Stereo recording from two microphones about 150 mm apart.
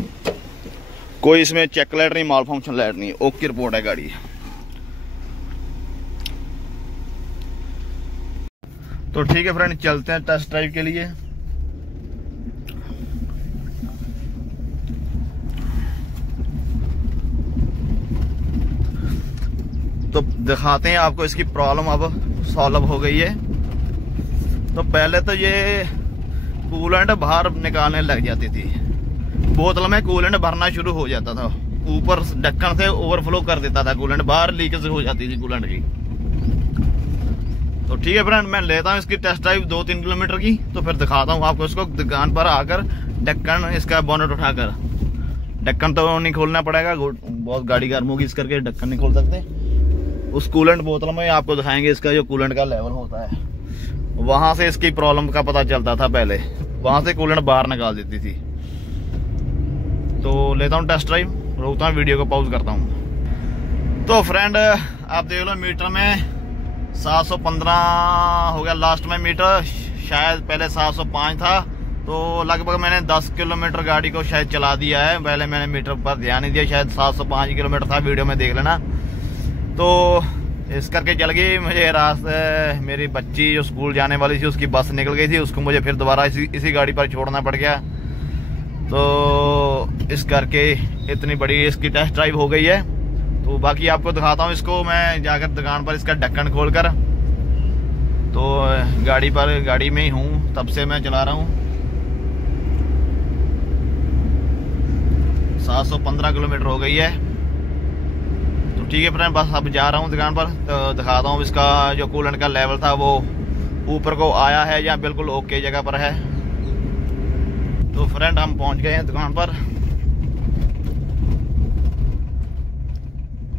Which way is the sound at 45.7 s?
10° right (ahead or behind).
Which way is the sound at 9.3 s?
20° right (ahead or behind).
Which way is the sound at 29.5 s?
Centre (ahead or behind).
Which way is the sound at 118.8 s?
25° right (ahead or behind).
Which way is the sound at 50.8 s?
45° right (ahead or behind).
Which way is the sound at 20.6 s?
15° right (ahead or behind).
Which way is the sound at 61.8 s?
5° right (ahead or behind).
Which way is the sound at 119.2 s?
10° right (ahead or behind).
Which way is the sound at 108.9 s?
5° right (ahead or behind).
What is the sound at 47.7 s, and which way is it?
Speech, 10° left (ahead or behind).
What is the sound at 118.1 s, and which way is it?
Speech, 5° right (ahead or behind).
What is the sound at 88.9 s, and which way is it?
Speech, 15° right (ahead or behind).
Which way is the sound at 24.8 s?
15° right (ahead or behind).